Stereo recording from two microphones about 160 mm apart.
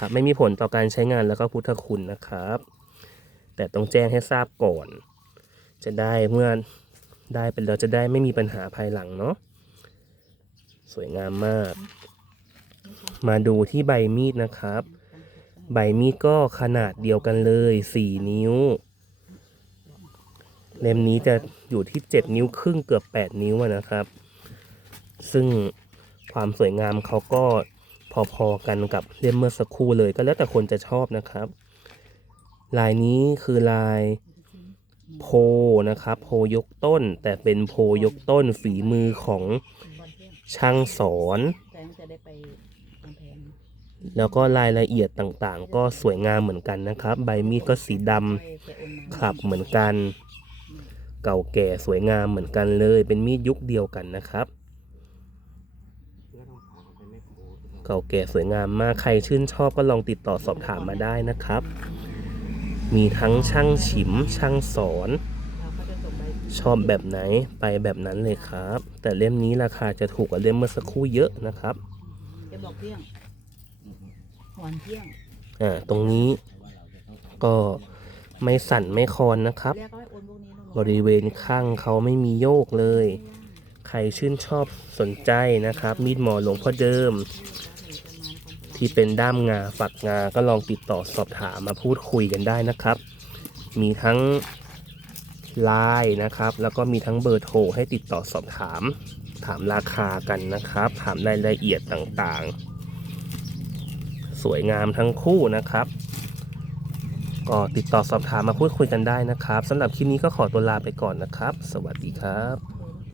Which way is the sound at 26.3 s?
15° right (ahead or behind).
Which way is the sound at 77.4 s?
20° right (ahead or behind).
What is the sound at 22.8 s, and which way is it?
Speech, 15° right (ahead or behind).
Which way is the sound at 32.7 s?
20° right (ahead or behind).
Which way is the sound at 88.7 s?
15° right (ahead or behind).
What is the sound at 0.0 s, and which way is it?
Speech, 15° right (ahead or behind).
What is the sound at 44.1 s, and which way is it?
Speech, 20° right (ahead or behind).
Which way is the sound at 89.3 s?
5° right (ahead or behind).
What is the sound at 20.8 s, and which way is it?
Speech, 15° right (ahead or behind).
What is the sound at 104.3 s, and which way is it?
Speech, 15° right (ahead or behind).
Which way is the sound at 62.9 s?
20° right (ahead or behind).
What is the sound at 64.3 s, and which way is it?
Speech, 15° right (ahead or behind).